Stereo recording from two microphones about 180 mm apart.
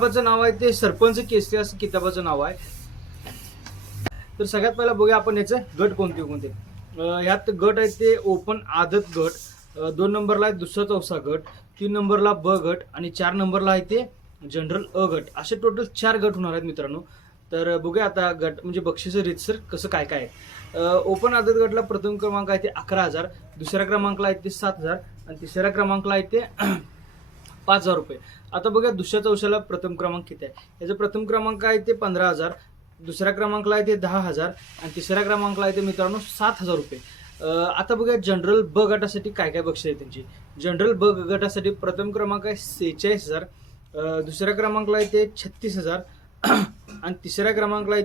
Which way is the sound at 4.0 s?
20° right (ahead or behind).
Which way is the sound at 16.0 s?
20° right (ahead or behind).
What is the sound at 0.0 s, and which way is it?
Speech, 20° right (ahead or behind).